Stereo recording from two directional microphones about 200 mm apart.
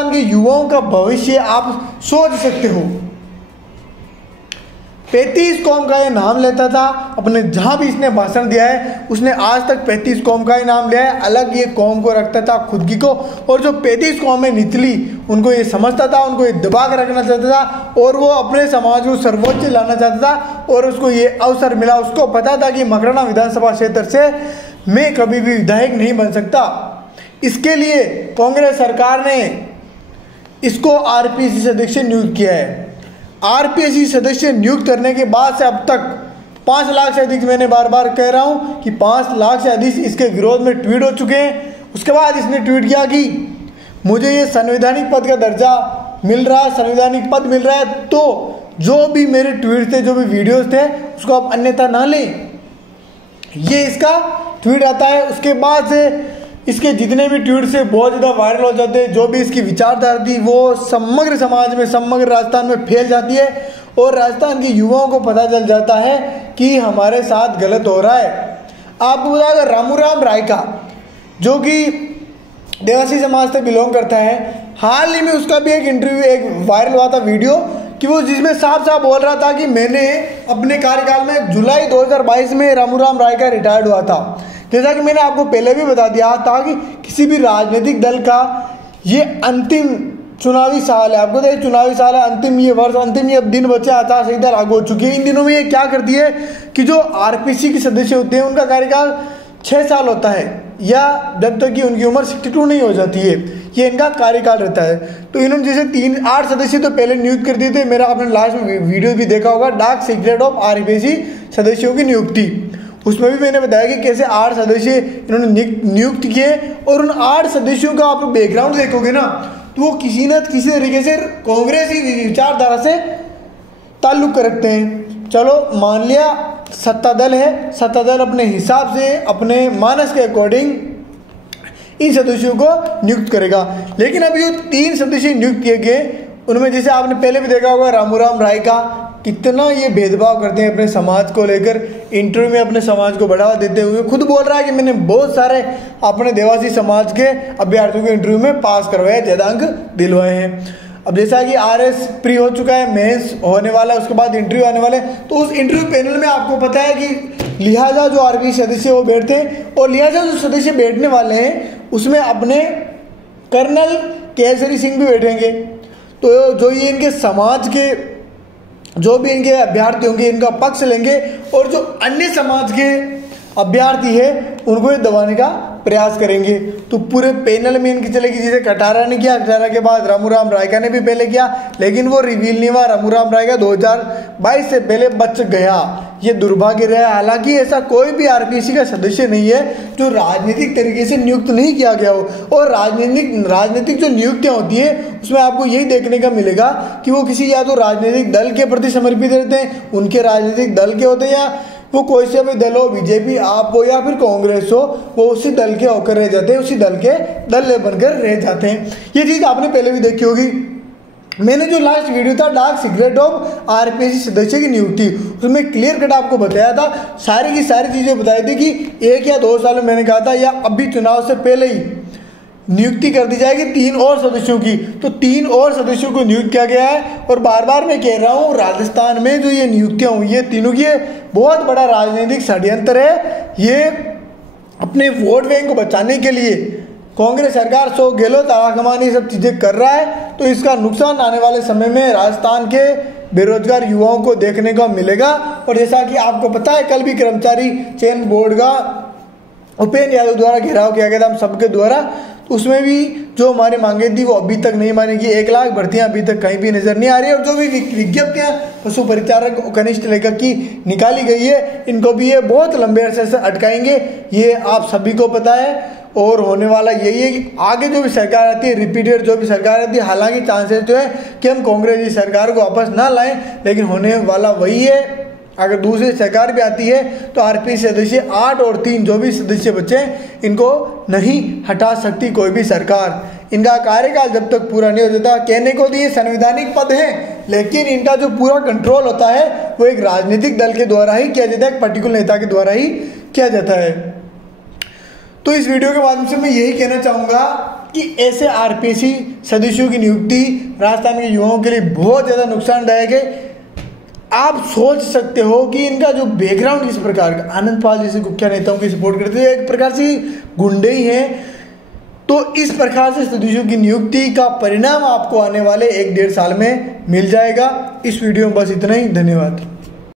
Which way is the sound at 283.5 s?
90° left.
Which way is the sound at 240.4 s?
55° left (ahead or behind).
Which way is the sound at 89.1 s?
25° left (ahead or behind).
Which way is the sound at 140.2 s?
30° left (ahead or behind).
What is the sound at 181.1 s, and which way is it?
A man's voice, 85° left.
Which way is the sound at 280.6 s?
25° left (ahead or behind).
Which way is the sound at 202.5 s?
40° left (ahead or behind).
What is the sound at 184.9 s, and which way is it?
Speech, 25° left (ahead or behind).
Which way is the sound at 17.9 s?
90° left.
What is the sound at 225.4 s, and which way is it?
A man's voice, 25° left (ahead or behind).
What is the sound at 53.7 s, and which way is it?
Speech, 30° left (ahead or behind).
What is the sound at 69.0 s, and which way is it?
A man's voice, 25° left (ahead or behind).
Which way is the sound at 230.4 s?
35° left (ahead or behind).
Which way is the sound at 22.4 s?
85° left.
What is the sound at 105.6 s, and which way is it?
Speech, 70° left (ahead or behind).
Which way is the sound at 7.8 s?
70° left (ahead or behind).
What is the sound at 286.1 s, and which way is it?
Speech, 45° left (ahead or behind).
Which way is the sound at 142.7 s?
25° left (ahead or behind).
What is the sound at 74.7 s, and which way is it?
A man's voice, 30° left (ahead or behind).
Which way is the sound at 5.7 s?
25° left (ahead or behind).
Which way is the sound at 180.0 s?
70° left (ahead or behind).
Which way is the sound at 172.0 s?
40° left (ahead or behind).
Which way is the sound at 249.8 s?
25° left (ahead or behind).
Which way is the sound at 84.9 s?
55° left (ahead or behind).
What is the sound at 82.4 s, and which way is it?
A man's voice, 30° left (ahead or behind).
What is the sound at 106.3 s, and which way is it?
A man's voice, 55° left (ahead or behind).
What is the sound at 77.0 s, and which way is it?
Speech, 70° left (ahead or behind).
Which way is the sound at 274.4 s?
25° left (ahead or behind).